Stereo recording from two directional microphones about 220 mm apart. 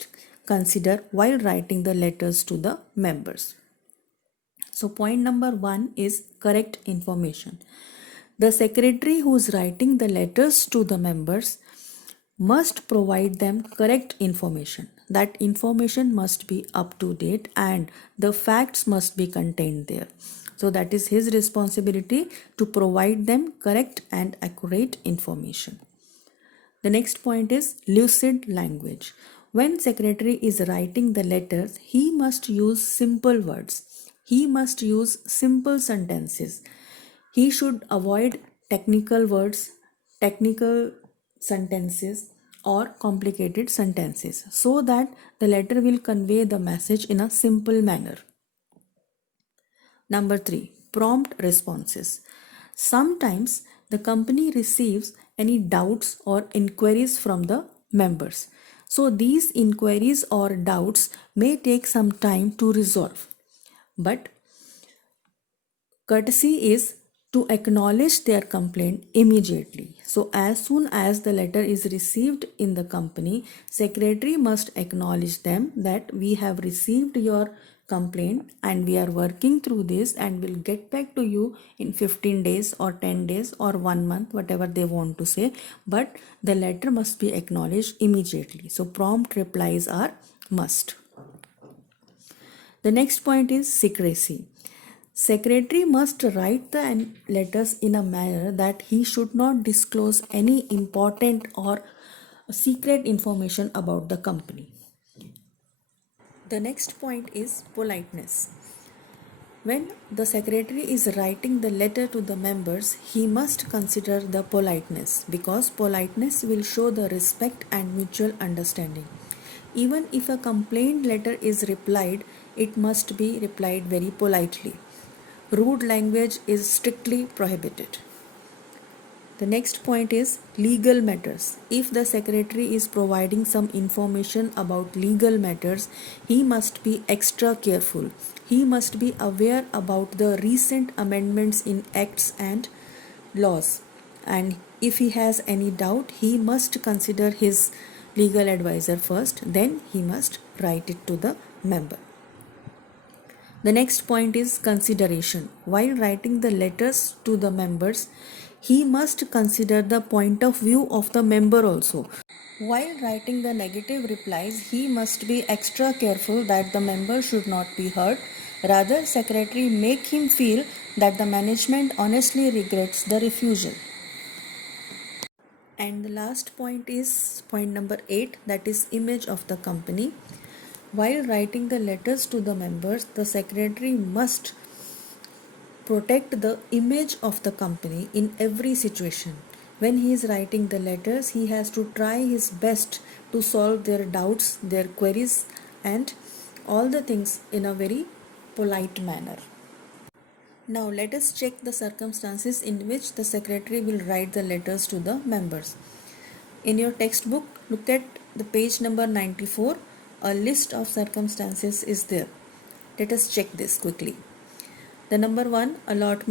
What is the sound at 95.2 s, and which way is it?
Speech, 50° left (ahead or behind).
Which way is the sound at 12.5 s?
50° left (ahead or behind).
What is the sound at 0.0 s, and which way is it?
Speech, 45° left (ahead or behind).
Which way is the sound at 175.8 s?
45° left (ahead or behind).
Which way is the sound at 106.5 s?
45° left (ahead or behind).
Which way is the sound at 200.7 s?
45° left (ahead or behind).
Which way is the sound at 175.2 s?
30° left (ahead or behind).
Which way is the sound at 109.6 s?
45° left (ahead or behind).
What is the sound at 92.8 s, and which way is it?
Speech, 50° left (ahead or behind).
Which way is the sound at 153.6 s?
45° left (ahead or behind).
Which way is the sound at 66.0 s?
50° left (ahead or behind).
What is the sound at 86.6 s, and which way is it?
Speech, 50° left (ahead or behind).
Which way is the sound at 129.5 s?
40° left (ahead or behind).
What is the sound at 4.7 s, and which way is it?
Speech, 45° left (ahead or behind).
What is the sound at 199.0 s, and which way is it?
Speech, 20° left (ahead or behind).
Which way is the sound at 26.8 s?
50° left (ahead or behind).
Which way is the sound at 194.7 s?
45° left (ahead or behind).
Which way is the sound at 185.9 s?
45° left (ahead or behind).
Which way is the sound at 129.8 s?
40° left (ahead or behind).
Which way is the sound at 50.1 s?
55° left (ahead or behind).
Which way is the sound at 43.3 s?
55° left (ahead or behind).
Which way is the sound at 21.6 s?
50° left (ahead or behind).